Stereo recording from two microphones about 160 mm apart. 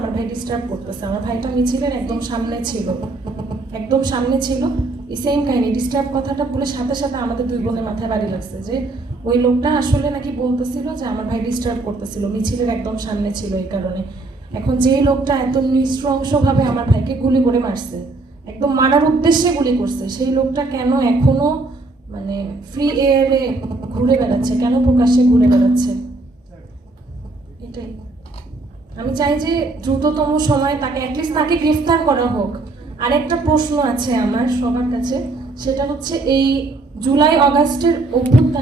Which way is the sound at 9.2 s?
25° right (ahead or behind).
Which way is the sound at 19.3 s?
25° right (ahead or behind).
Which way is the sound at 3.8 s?
25° right (ahead or behind).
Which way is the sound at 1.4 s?
25° right (ahead or behind).